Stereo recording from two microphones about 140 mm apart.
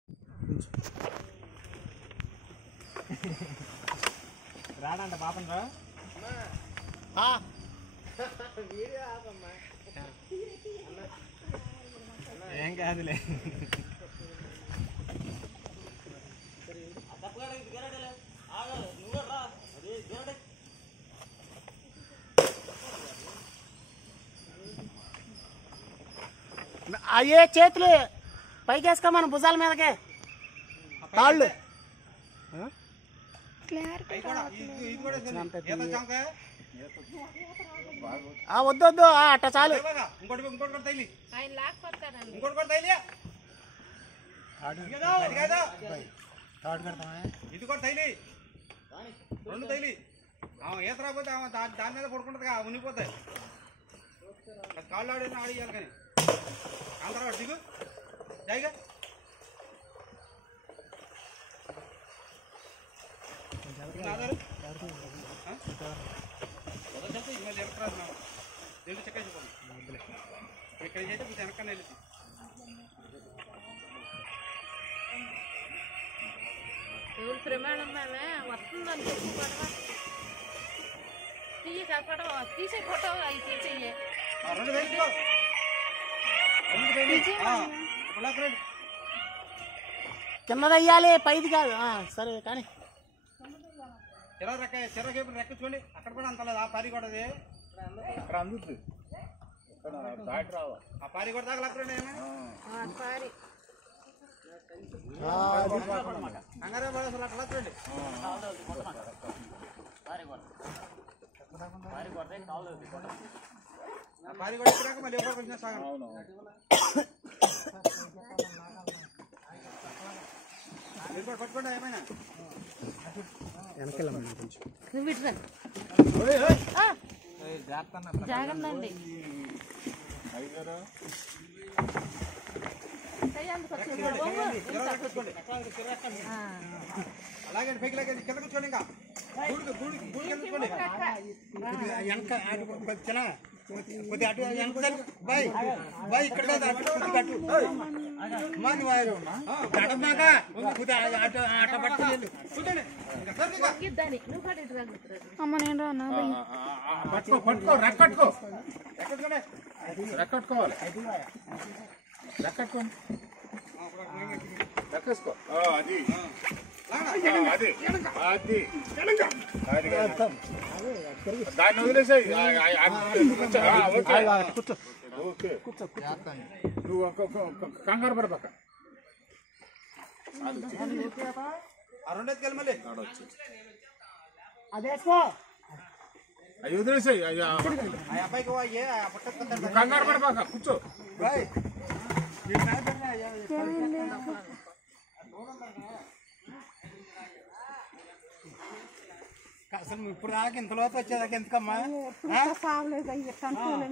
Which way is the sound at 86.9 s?
15° left (ahead or behind).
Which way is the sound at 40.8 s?
15° right (ahead or behind).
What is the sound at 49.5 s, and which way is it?
A man's voice, 20° right (ahead or behind).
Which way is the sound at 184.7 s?
20° left (ahead or behind).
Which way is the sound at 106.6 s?
25° right (ahead or behind).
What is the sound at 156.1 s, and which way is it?
Speech, 50° right (ahead or behind).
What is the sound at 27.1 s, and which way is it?
A woman's voice, 20° left (ahead or behind).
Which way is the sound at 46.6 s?
30° left (ahead or behind).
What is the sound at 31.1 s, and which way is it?
A woman's voice, 30° left (ahead or behind).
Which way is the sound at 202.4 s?
5° right (ahead or behind).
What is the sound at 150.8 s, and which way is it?
A man's voice, 90° left.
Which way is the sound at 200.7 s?
85° left.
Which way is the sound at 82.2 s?
15° right (ahead or behind).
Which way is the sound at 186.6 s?
35° right (ahead or behind).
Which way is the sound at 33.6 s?
5° right (ahead or behind).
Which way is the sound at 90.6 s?
30° left (ahead or behind).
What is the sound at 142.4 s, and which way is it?
A man's voice, 85° left.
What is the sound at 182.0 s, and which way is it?
Speech, 35° right (ahead or behind).